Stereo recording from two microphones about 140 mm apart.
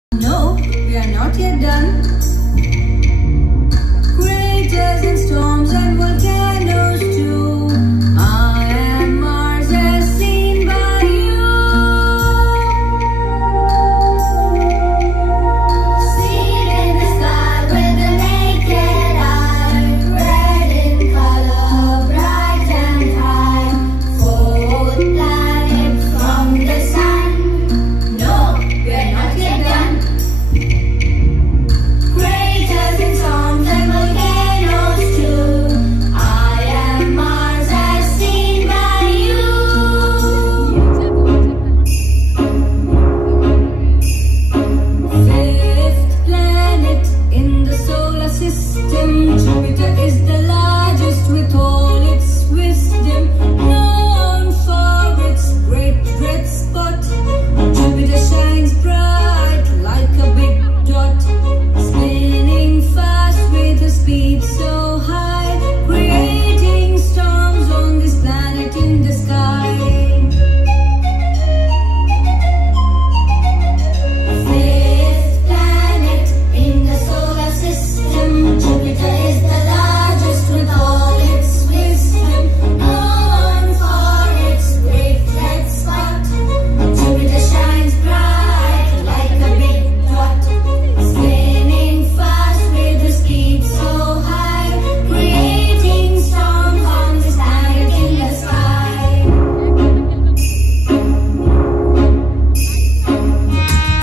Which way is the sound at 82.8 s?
20° left (ahead or behind).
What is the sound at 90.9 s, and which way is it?
Music, 15° left (ahead or behind).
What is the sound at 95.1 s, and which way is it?
Music, 15° left (ahead or behind).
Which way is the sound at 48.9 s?
15° left (ahead or behind).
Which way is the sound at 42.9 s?
15° left (ahead or behind).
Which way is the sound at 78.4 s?
15° left (ahead or behind).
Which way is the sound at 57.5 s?
15° left (ahead or behind).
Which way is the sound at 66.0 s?
10° left (ahead or behind).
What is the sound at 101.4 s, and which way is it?
Music, 15° left (ahead or behind).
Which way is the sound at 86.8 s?
20° left (ahead or behind).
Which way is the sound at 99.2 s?
15° left (ahead or behind).